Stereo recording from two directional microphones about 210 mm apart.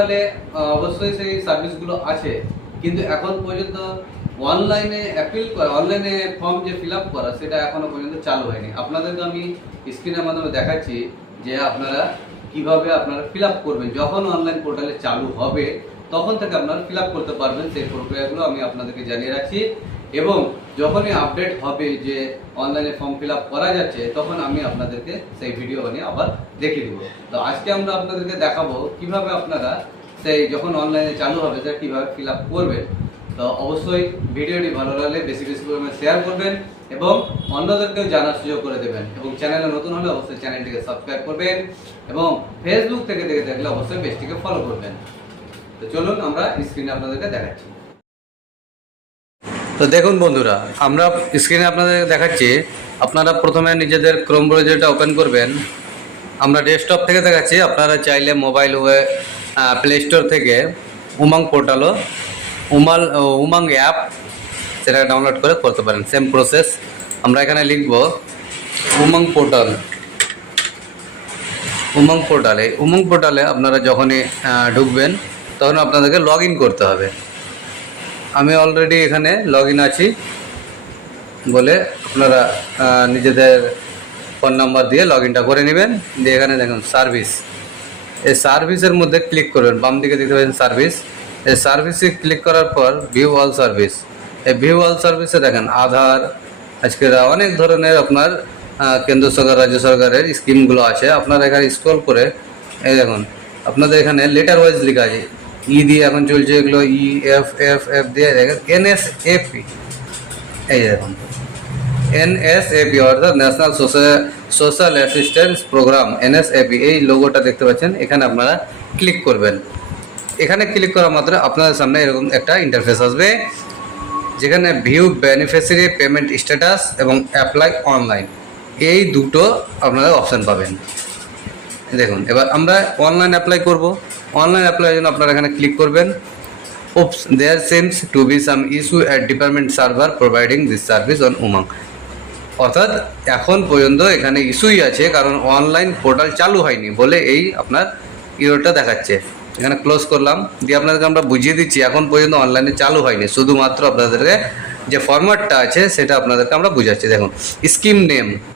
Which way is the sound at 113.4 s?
45° right (ahead or behind).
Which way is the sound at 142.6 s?
50° right (ahead or behind).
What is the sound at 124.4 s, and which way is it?
A man's voice, 55° right (ahead or behind).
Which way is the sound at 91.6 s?
50° right (ahead or behind).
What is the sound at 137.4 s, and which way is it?
A man's voice, 55° right (ahead or behind).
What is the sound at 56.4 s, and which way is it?
A man's voice, 50° right (ahead or behind).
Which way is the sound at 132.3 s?
50° right (ahead or behind).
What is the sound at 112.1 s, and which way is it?
A man's voice, 50° right (ahead or behind).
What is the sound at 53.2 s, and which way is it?
A man's voice, 50° right (ahead or behind).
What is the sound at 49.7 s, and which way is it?
A man's voice, 40° right (ahead or behind).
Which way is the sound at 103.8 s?
50° right (ahead or behind).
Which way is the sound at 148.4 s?
50° right (ahead or behind).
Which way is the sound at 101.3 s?
50° right (ahead or behind).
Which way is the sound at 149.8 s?
50° right (ahead or behind).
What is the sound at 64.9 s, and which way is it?
Speech, 30° right (ahead or behind).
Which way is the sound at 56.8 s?
35° right (ahead or behind).